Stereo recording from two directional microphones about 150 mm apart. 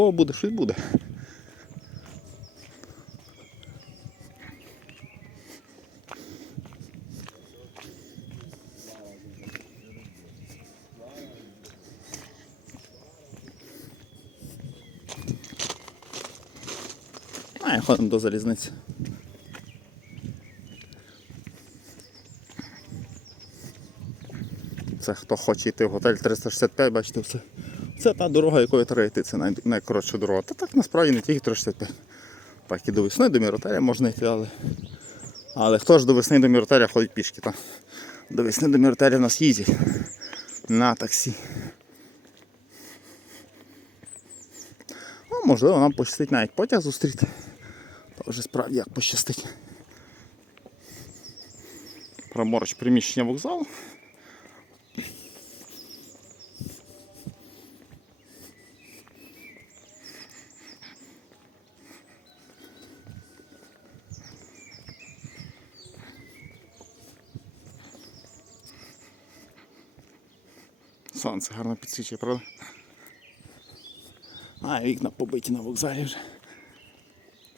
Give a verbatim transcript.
О, буде, щось буде. А, ходимо до залізниці. Це хто хоче йти в готель триста шістдесят п'ять, бачите, це, це та дорога, якою треба йти, це най, найкоротша дорога. Та так насправді не тільки триста шістдесят п'ять. Так і до весни, до Міротеля можна йти, але... Але хто ж до весни до Міротеля ходить пішки, та? До весни до Міротеля в нас їздять на таксі. Ну, можливо, нам пощастить навіть потяг зустріти. То вже справді як пощастить. Праворуч приміщення вокзалу. Сонце гарно підсвічує, правда? А, вікна побиті на вокзалі вже.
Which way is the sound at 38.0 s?
20° left (ahead or behind).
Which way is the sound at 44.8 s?
25° left (ahead or behind).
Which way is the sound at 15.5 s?
Centre (ahead or behind).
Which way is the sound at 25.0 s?
25° left (ahead or behind).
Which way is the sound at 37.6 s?
35° left (ahead or behind).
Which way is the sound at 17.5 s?
30° left (ahead or behind).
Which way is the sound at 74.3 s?
40° left (ahead or behind).